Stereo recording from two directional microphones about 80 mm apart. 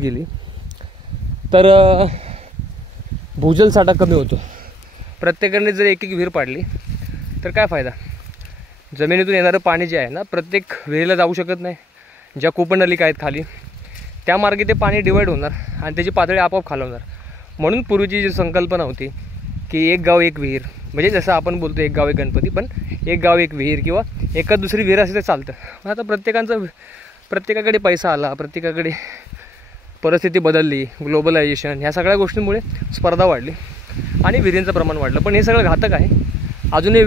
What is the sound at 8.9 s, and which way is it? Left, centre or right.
Speech, right.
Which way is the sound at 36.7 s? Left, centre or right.
Right.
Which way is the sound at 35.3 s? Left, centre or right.
Right.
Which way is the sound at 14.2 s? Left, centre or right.
Right.